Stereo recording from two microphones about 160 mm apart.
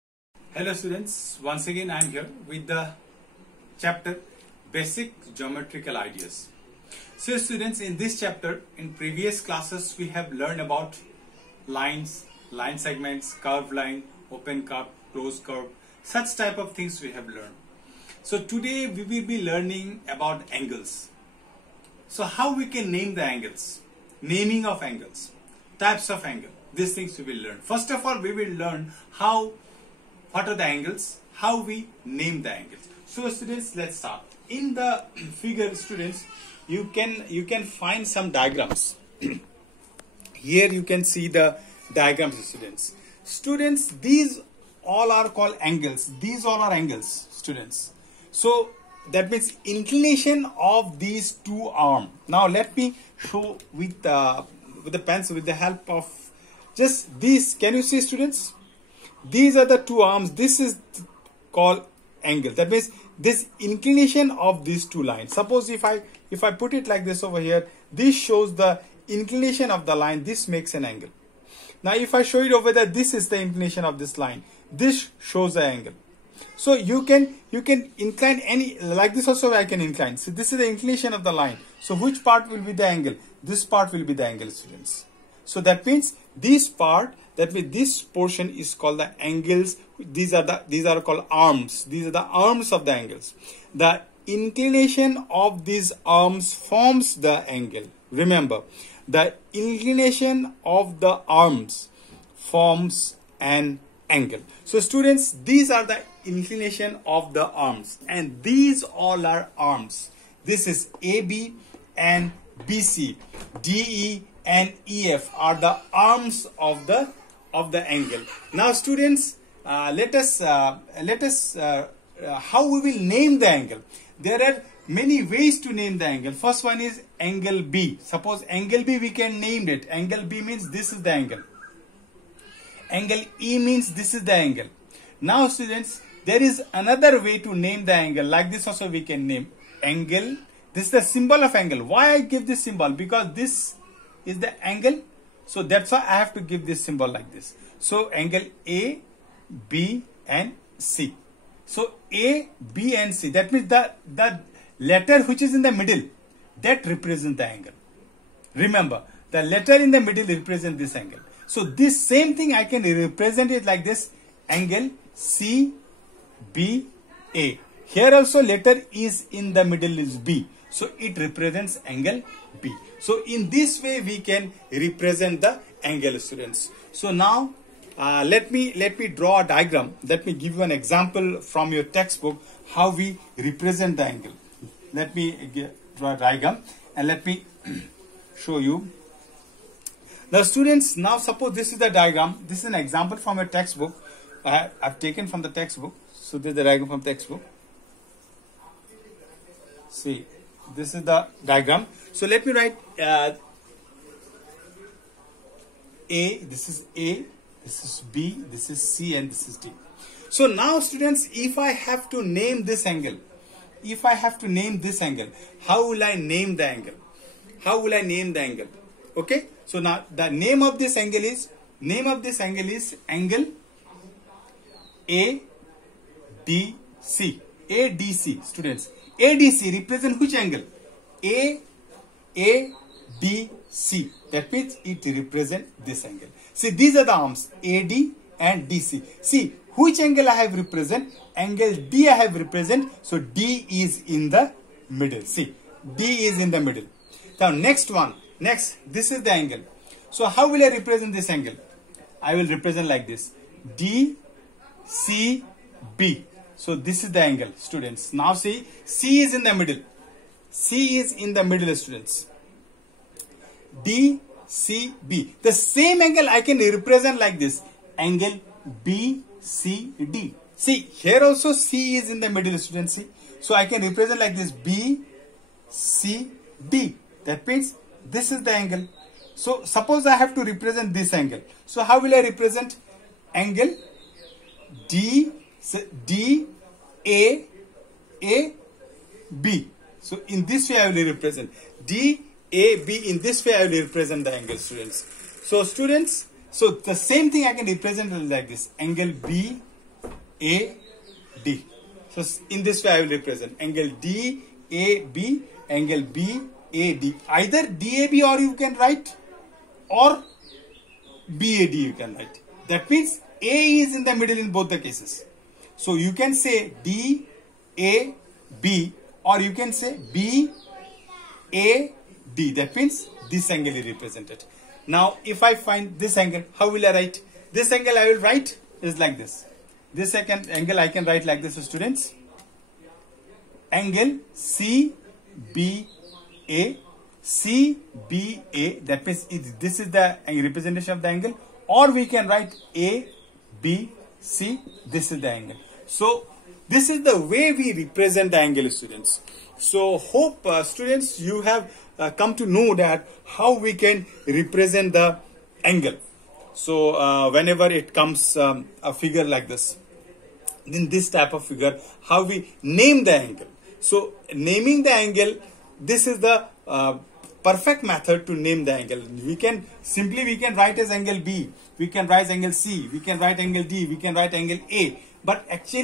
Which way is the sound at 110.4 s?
50° left (ahead or behind).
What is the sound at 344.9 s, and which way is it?
Speech, 40° left (ahead or behind).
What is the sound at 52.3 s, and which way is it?
Speech, 55° left (ahead or behind).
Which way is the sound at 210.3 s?
55° left (ahead or behind).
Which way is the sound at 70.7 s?
40° left (ahead or behind).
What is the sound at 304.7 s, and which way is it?
A man's voice, 35° left (ahead or behind).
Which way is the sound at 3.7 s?
10° left (ahead or behind).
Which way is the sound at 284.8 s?
45° left (ahead or behind).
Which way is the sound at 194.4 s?
50° left (ahead or behind).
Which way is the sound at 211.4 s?
55° left (ahead or behind).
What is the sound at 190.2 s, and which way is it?
Speech, 55° left (ahead or behind).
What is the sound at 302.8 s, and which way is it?
A man's voice, 55° left (ahead or behind).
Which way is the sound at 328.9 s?
55° left (ahead or behind).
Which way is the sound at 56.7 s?
40° left (ahead or behind).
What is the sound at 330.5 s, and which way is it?
Speech, 35° left (ahead or behind).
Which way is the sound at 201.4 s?
35° left (ahead or behind).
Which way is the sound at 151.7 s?
60° left (ahead or behind).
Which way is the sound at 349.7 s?
50° left (ahead or behind).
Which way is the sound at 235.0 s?
35° left (ahead or behind).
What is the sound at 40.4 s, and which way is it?
Speech, 55° left (ahead or behind).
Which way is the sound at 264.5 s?
35° left (ahead or behind).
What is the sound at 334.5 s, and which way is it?
Speech, 40° left (ahead or behind).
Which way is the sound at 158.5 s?
50° left (ahead or behind).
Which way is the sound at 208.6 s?
25° left (ahead or behind).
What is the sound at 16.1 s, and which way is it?
Speech, 15° left (ahead or behind).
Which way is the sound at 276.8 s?
30° left (ahead or behind).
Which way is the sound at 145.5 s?
55° left (ahead or behind).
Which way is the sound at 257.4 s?
45° left (ahead or behind).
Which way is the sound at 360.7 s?
45° left (ahead or behind).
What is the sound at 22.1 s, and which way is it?
A man's voice, centre (ahead or behind).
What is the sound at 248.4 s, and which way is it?
A man's voice, 55° left (ahead or behind).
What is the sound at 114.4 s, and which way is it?
Speech, 40° left (ahead or behind).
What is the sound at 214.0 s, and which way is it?
A man's voice, 40° left (ahead or behind).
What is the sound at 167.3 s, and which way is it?
A man's voice, 55° left (ahead or behind).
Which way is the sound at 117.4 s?
70° left (ahead or behind).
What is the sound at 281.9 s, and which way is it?
A man's voice, 35° left (ahead or behind).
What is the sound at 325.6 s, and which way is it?
A man's voice, 40° left (ahead or behind).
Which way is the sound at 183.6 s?
35° left (ahead or behind).